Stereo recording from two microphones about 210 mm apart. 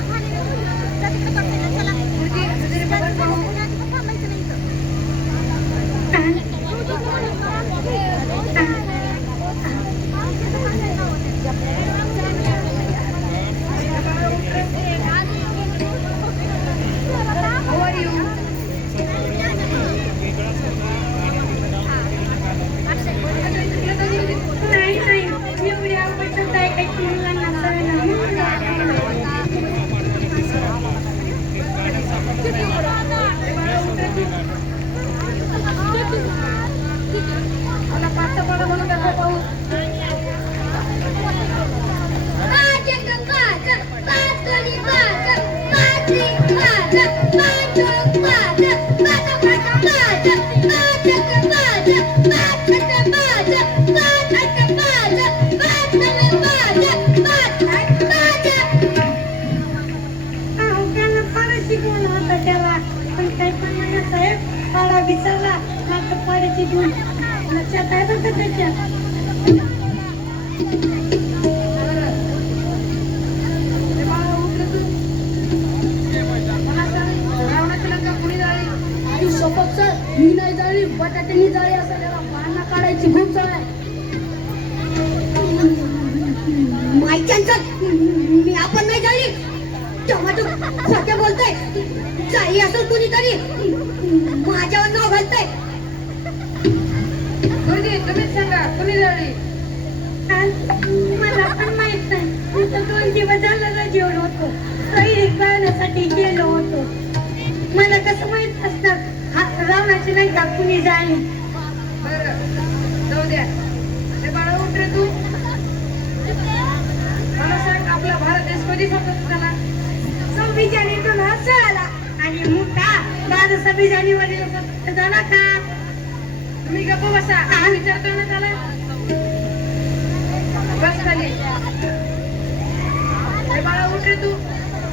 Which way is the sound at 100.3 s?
55° left (ahead or behind).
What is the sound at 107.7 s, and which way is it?
Speech, 50° left (ahead or behind).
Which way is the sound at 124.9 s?
45° left (ahead or behind).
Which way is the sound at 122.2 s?
45° left (ahead or behind).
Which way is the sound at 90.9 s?
50° left (ahead or behind).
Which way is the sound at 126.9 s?
45° left (ahead or behind).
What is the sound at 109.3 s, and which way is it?
A woman's voice, 50° left (ahead or behind).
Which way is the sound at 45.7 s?
50° left (ahead or behind).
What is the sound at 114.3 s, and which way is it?
Vehicle, 50° left (ahead or behind).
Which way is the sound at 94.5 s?
45° left (ahead or behind).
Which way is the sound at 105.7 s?
50° left (ahead or behind).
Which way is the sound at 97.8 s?
45° left (ahead or behind).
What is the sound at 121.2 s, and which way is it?
Children playing, 50° left (ahead or behind).